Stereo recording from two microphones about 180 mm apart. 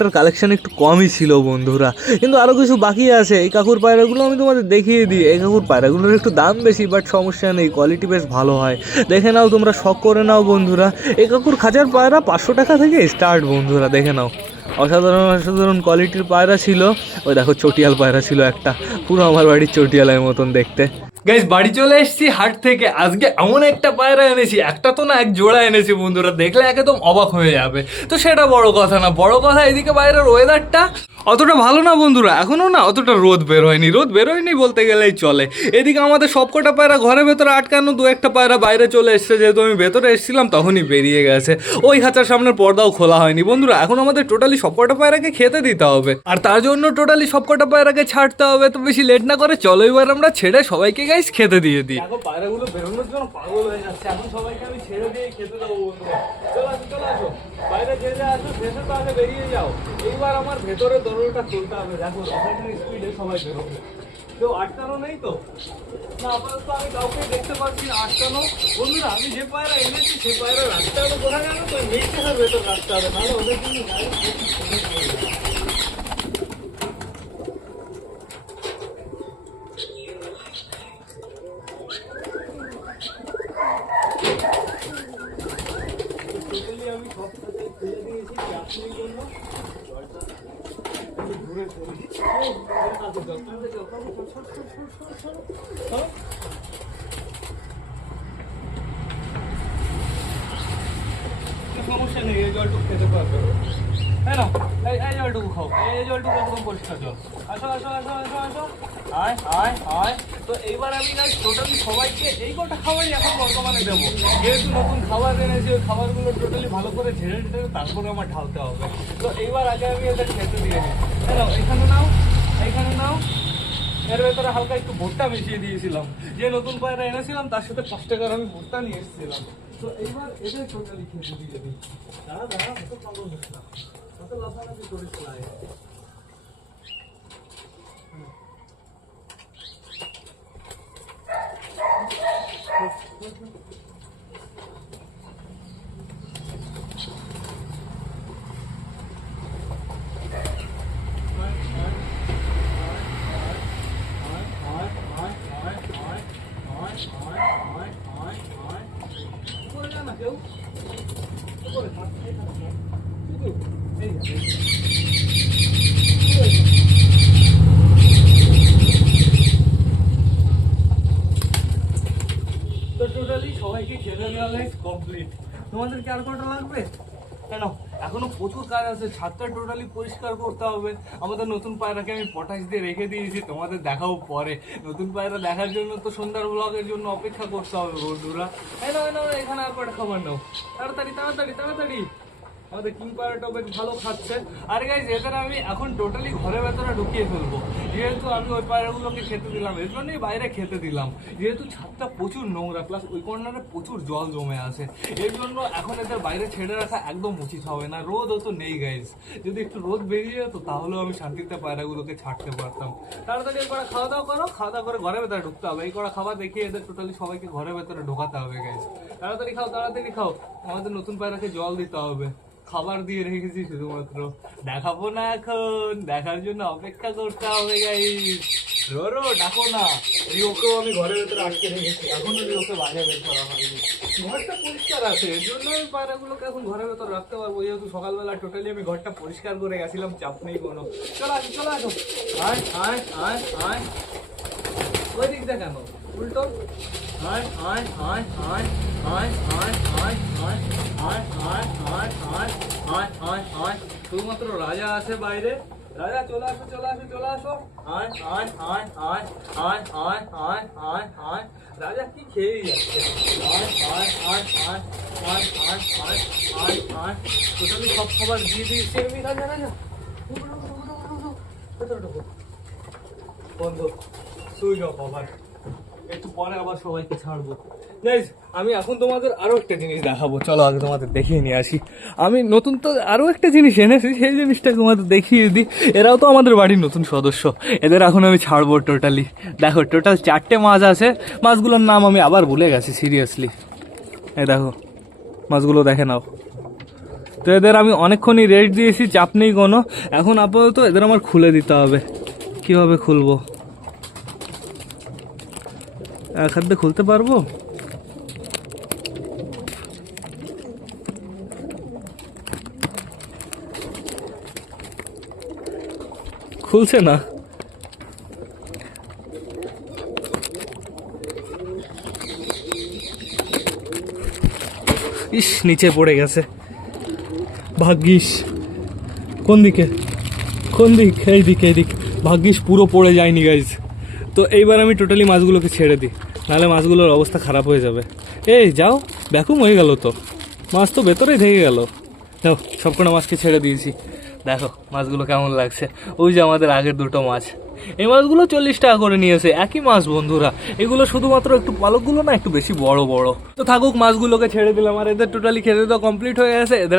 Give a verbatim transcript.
পায়রাটার collection একটু কমই ছিল বন্ধুরা, কিন্তু আরও কিছু বাকি আছে। এই কাকুর পায়রাগুলো আমি তোমাদের দেখিয়ে দিই। এই কাকুর পায়রাগুলোর একটু দাম বেশি, বাট সমস্যা নেই, কোয়ালিটি বেশ ভালো হয়। দেখে নাও তোমরা, শখ করে নাও বন্ধুরা। এই কাকুর খাঁচার পায়রা পাঁচশো টাকা থেকে স্টার্ট বন্ধুরা, দেখে নাও। অসাধারণ অসাধারণ কোয়ালিটির পায়রা ছিল। ওই দেখো চটিয়াল পায়রা ছিল একটা, পুরো আমার বাড়ির চটিয়ালের মতন দেখতে। গাইস বাড়ি চলে এসেছি হাট থেকে। আজকে এমন একটা পায়রা এনেছি, একটা তো না এক জোড়া এনেছি বন্ধুরা, দেখলে একদম অবাক হয়ে যাবে। তো সেটা বড় কথা না, বড় কথা এদিকে বাইরের ওয়েদারটা অতটা ভালো না বন্ধুরা, এখনও না অতটা রোদ বের হয়নি, রোদ বের হয়নি বলতে গেলেই চলে। এদিকে আমাদের সবকটা পায়রা ঘরের ভেতরে আটকানো, দু একটা পায়রা বাইরে চলে এসছে, যেহেতু আমি ভেতরে এসেছিলাম তখনই বেরিয়ে গেছে। ওই খাঁচার সামনের পর্দাও খোলা হয়নি বন্ধুরা। এখন আমাদের টোটালি সবকটা পায়রাকে খেতে দিতে হবে, আর তার জন্য টোটালি সবকটা পায়রাকে ছাড়তে হবে। তো বেশি লেট না করে চলো এবার আমরা ছেড়ে সবাইকে গাইস খেতে দিয়ে দিই। এখন পায়রাগুলো বেরোনোর জন্য পাগল হয়ে যাচ্ছে, এখন সবাইকে আমি ছেড়ে দিয়ে খেতে দেবো বন্ধুরা। চলো আসো চলো আসো, বাইরে খেতে আসো, ভেতরে তো আগে বেরিয়ে যাও। এইবার আমার ভেতরে দরজাটা খুলতে হবে। দেখো রকেটের স্পিডে সবাই বেরোবে, কেউ আটকানো নেই তো না, আপাতত আমি কাউকে দেখতে পাচ্ছি না আটকানো বন্ধুরা। আমি যে পায়রা এনেছি সে পায়রা রাখতে হবে, বোঝা গেল তো, মিক্সের ভেতর রাখতে হবে, নাহলে ওদের জন্য আমি সব সাথে খুলে দিয়েছি চাকরির জন্য। ঘুরে চলি সমস্যা নেই, এই জলটুকু খেতে পারবে। হ্যাঁ না, এই জলটুকু খাও, এই জলটুকু একদম পরিষ্কার জল। আসো আসো আসো আসো আসো, আয় আয় আয়। তো এইবার আমি না টোটালি সবাইকে এই কটা খাবারই এখন বর্তমানে দেবো, যেহেতু নতুন খাবার এনেছি। ওই খাবারগুলো টোটালি ভালো করে ঝেড়ে ঝেড়ে তারপরে আমার ঢালতে হবে। তো এইবার আগে আমি এদের খেতে দিয়ে নিই। হ্যাঁ এইখানে নাও, এইখানে নাও। এর ভেতরে হালকা একটু ভুট্টা মিশিয়ে দিয়েছিলাম, যে নতুন পায়রা এনেছিলাম তার সাথে পাঁচ টাকার আমি ভুট্টা নিয়ে এসেছিলাম। তো এইবার এদের টোটালি খেতে দিয়ে দিই। দাঁড়া দাঁড়া, কত পাগল হচ্ছে না, কত লাফালাফি করিস না। তো টোটালি সবাইকে খেতে দেওয়া কমপ্লিট। তোমাদেরকে আর কটা লাগবে? কেন এখনো প্রচুর কাজ আছে, ছাদটা টোটালি পরিষ্কার করতে হবে। আমাদের নতুন পায়রাকে আমি পটাশ দিয়ে রেখে দিয়েছি, তোমাদের দেখাও পরে। নতুন পায়রা দেখার জন্য তো সন্ধ্যার ব্লগের জন্য অপেক্ষা করতে হবে বন্ধুরা। এই নাও এই নাও, এখানে আর কটা খাবার নাও, তাড়াতাড়ি তাড়াতাড়ি তাড়াতাড়ি। আমাদের কিং পায়রাটাও বেশ ভালো খাচ্ছে। আর গাইজ এদের আমি এখন টোটালি ঘরের ভেতরে ঢুকিয়ে ফেলবো, যেহেতু আমি ওই পায়রাগুলোকে খেতে দিলাম, এর জন্যই বাইরে খেতে দিলাম, যেহেতু ছাদটা প্রচুর নোংরা প্লাস ওই কর্নারে প্রচুর জল জমে আছে, এর জন্য এখন এদের বাইরে ছেড়ে রাখা একদম উচিত হবে না। রোদও তো নেই গাইজ, যদি একটু রোদ বেরিয়ে যেত তাহলেও আমি শান্তিতে পায়রাগুলোকে ছাড়তে পারতাম। তাড়াতাড়ি এই করা খাওয়া দাওয়া করো, খাওয়া দাওয়া করে ঘরের ভেতরে ঢুকতে হবে। এই করা খাবার দেখিয়ে এদের টোটালি সবাইকে ঘরের ভেতরে ঢোকাতে হবে গাইজ। তাড়াতাড়ি খাও, তাড়াতাড়ি খাও, আমাদের নতুন পায়রাকে জল দিতে হবে। খাবার দিয়ে রেখেছি শুধুমাত্র, দেখাবো না এখন, দেখার জন্য অপেক্ষা করতে হবে গাইস। রোরো ডাকো না, রিওকেও আমি ঘরের ভেতরে আটকে রেখেছি, এখনো রিওকে বাইরে বের করা হয়নি। ঘরটা পরিষ্কার আছে, এর জন্য আমি পায়রাগুলোকে এখন ঘরের ভেতর রাখতে পারবো, যেহেতু সকালবেলা টোটালি আমি ঘরটা পরিষ্কার করে গেছিলাম, চাপ নেই কোনো। চলো আসো, চলো আসো, আয় আয় আয় আয়, ওই দিক দেখ কেন উল্টো, আয় আয় আয় আয় আয় আয় আয় আয় আয় আয় আয় আয় আয় আয় আয়, শুধুমাত্র রাজা আছে বাইরে। রাজা চলে আসো, চলে আসো, চলে আসো, আয় আয় আয় আয় আয় আয় আয় আয় আয়, রাজা কি খেয়েই যাচ্ছে, আয় আয় আয় আয় আয় আয় আয় আয় আয়, টোটালি সব খাবার দিয়ে দিয়েছি আমি। রাজা রাজা বন্ধ, সুইচ অফ আবার, একটু পরে আবার সবাইকে ছাড়বো। গাইস আমি এখন তোমাদের আরো একটা জিনিস দেখাবো, চলো আগে তোমাদের দেখিয়ে নিয়ে আসি। আমি নতুন তো আরো একটা জিনিস এনেছি, সেই জিনিসটা তোমাদের দেখিয়ে দিই। এরাও তো আমাদের বাড়ির নতুন সদস্য, এদের এখন আমি ছাড়বো টোটালি। দেখো টোটাল চারটে মাছ আছে, মাছগুলোর নাম আমি আবার ভুলে গেছি সিরিয়াসলি। এই দেখো মাছগুলো দেখে নাও। তো এদের আমি অনেকক্ষণই রেট দিয়েছি, চাপ নেই কোনো। এখন আপাতত এদের আমার খুলে দিতে হবে। কিভাবে খুলবো? এক হাতে খুলতে পারবো? খুলছে না। ইস নিচে পড়ে গেছে, ভাগ্যিস। কোন দিকে? কোন দিক? এই দিক, এই দিক। ভাগ্যিস পুরো পড়ে যায়নি গাইজ। তো এইবার আমি টোটালি মাছগুলোকে ছেড়ে দিই, নাহলে মাছগুলোর অবস্থা খারাপ হয়ে যাবে। এই যাও, ব্যাকুম হয়ে গেল তো, মাছ তো ভেতরেই থেকে গেল। যাও, সবকটা মাছকে ছেড়ে দিয়েছি। দেখো মাছগুলো কেমন লাগছে। ওই যে আমাদের আগের দুটো মাছ, এই মাছগুলো চল্লিশ টাকা করে নিয়েছে, একই মাছ বন্ধুরা। এগুলো শুধুমাত্র একটু পালকগুলো না একটু বেশি বড় বড়। তো থাকুক, মাছগুলোকে ছেড়ে দিলাম। আর এদের টোটালি খেতে তো কমপ্লিট হয়ে গেছে। এদের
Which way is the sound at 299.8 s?
30° left (ahead or behind).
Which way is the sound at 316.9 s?
50° left (ahead or behind).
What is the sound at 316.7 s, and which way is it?
Speech, 35° left (ahead or behind).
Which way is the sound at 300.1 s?
55° left (ahead or behind).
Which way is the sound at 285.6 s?
20° left (ahead or behind).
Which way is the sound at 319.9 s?
70° left (ahead or behind).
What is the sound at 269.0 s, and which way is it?
Speech, centre (ahead or behind).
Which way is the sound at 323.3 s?
75° left (ahead or behind).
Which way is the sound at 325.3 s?
55° left (ahead or behind).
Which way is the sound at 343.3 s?
25° left (ahead or behind).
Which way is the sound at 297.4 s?
10° left (ahead or behind).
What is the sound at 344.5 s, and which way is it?
A man's voice, centre (ahead or behind).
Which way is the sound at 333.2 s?
35° left (ahead or behind).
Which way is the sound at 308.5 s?
70° left (ahead or behind).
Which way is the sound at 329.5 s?
30° left (ahead or behind).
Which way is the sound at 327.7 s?
50° left (ahead or behind).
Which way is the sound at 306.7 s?
90° left.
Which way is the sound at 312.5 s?
70° left (ahead or behind).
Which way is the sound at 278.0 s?
15° left (ahead or behind).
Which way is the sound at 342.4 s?
50° left (ahead or behind).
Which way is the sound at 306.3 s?
75° left (ahead or behind).